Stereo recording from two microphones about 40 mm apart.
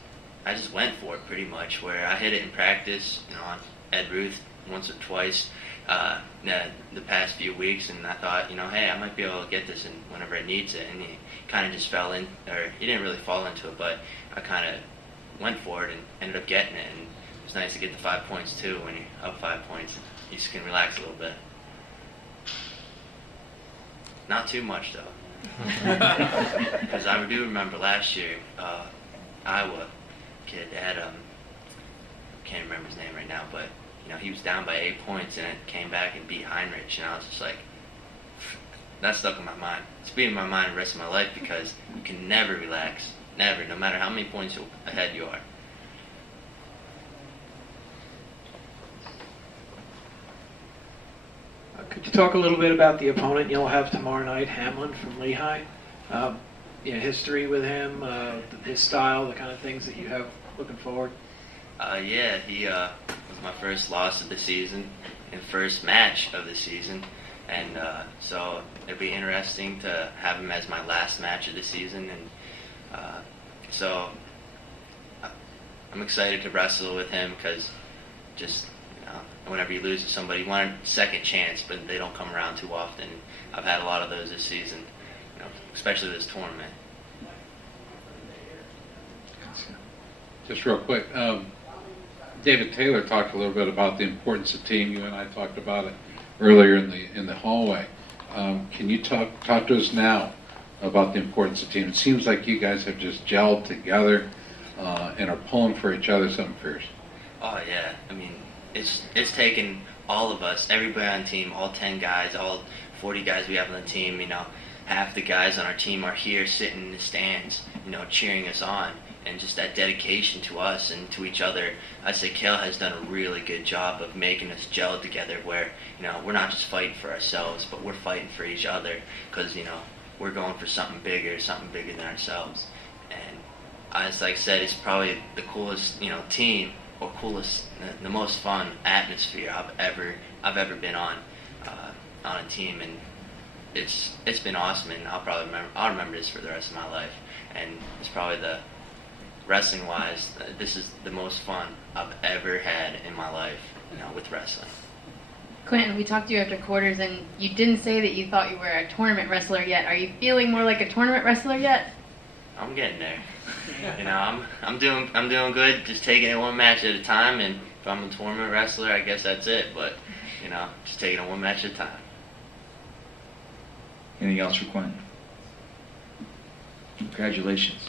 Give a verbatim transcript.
I just went for it pretty much, where I hit it in practice, you know, on Ed Ruth once or twice uh, the, the past few weeks, and I thought, you know, hey, I might be able to get this in whenever it needs it, and he kind of just fell in, or he didn't really fall into it, but I kind of went for it and ended up getting it, and it was nice to get the five points too. When you're up five points, you just can relax a little bit. Not too much though, because I do remember last year, uh, Iowa kid had um, can't remember his name right now, but you know, he was down by eight points and it came back and beat Heinrich, and I was just like, that stuck in my mind. It's been in my mind the rest of my life, because you can never relax, never, no matter how many points ahead you are. Uh, could you talk a little bit about the opponent you'll have tomorrow night, Hamlin from Lehigh? Um, you know, history with him, uh, his style, the kind of things that you have looking forward? Uh, yeah, he uh, was my first loss of the season and first match of the season. And uh, so it'd be interesting to have him as my last match of the season. And uh, so I'm excited to wrestle with him, because just, you know, whenever you lose to somebody, you want a second chance, but they don't come around too often. I've had a lot of those this season, you know, especially this tournament. Just real quick, um, David Taylor talked a little bit about the importance of team. You and I talked about it earlier in the in the hallway. Um, can you talk talk to us now about the importance of team? It seems like you guys have just gelled together uh, and are pulling for each other something fierce. Oh yeah, I mean, it's it's taken all of us, everybody on the team, all ten guys, all forty guys we have on the team. You know, half the guys on our team are here sitting in the stands, you know, cheering us on. And just that dedication to us and to each other. I say Kale has done a really good job of making us gel together, where, you know, we're not just fighting for ourselves, but we're fighting for each other, because, you know, we're going for something bigger, something bigger than ourselves. And as like I said, it's probably the coolest, you know, team, or coolest, the, the most fun atmosphere I've ever I've ever been on uh, on a team, and it's it's been awesome, and I'll probably remember I'll remember this for the rest of my life. And it's probably the wrestling wise, this is the most fun I've ever had in my life, you know, with wrestling. Quentin, we talked to you after quarters, and you didn't say that you thought you were a tournament wrestler yet. Are you feeling more like a tournament wrestler yet? I'm getting there. You know, I'm I'm doing I'm doing good, just taking it one match at a time. And if I'm a tournament wrestler, I guess that's it. But you know, just taking it one match at a time. Anything else for Quentin? Congratulations.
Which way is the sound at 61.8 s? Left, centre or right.
Right.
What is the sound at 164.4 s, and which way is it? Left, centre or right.
Speech, right.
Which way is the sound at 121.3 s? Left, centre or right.
Right.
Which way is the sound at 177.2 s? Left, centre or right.
Right.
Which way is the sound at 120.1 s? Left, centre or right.
Right.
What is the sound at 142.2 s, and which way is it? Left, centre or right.
Speech, right.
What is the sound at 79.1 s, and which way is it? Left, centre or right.
Speech, right.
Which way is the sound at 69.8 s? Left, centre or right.
Right.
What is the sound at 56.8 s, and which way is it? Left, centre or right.
Speech, right.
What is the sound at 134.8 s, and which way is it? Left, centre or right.
A man's voice, right.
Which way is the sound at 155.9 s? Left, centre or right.
Right.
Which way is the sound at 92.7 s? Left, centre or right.
Right.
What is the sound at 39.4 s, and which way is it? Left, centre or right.
Speech, right.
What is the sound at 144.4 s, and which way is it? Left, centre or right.
A man's voice, right.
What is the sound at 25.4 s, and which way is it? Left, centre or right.
Speech, left.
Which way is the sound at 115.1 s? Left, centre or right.
Right.